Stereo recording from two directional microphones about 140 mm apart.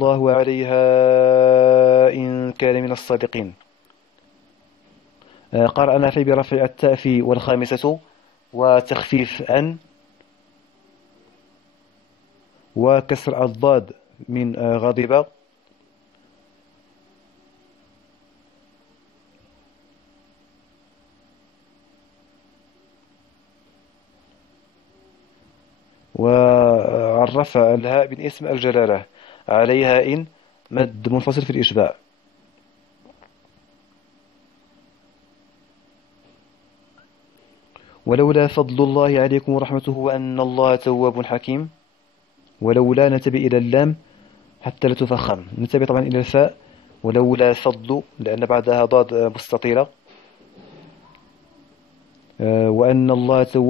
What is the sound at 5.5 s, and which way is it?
Speech, 40° left (ahead or behind).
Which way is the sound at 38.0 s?
40° left (ahead or behind).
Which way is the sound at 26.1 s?
40° left (ahead or behind).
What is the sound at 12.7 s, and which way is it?
Speech, 40° left (ahead or behind).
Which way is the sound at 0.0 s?
40° left (ahead or behind).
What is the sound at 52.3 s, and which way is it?
A man's voice, 40° left (ahead or behind).